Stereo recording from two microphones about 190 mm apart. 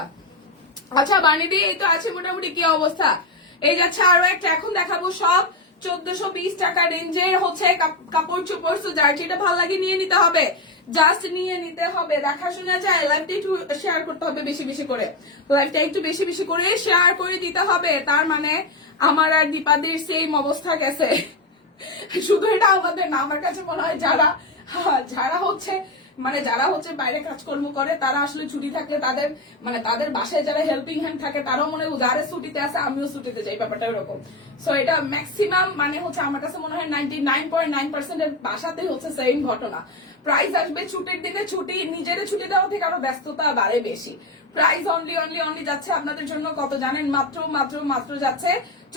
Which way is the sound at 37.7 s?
20° left (ahead or behind).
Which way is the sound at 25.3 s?
20° left (ahead or behind).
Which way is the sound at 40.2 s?
20° left (ahead or behind).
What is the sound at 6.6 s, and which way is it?
A woman's voice, 20° left (ahead or behind).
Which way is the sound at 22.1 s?
20° left (ahead or behind).